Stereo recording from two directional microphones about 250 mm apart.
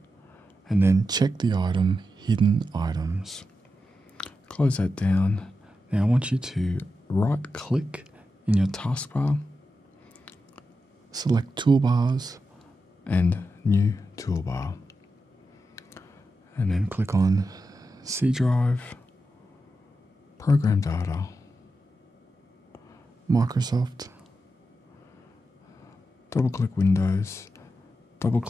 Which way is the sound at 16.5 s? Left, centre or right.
Centre.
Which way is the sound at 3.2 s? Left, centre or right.
Centre.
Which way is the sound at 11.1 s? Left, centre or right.
Centre.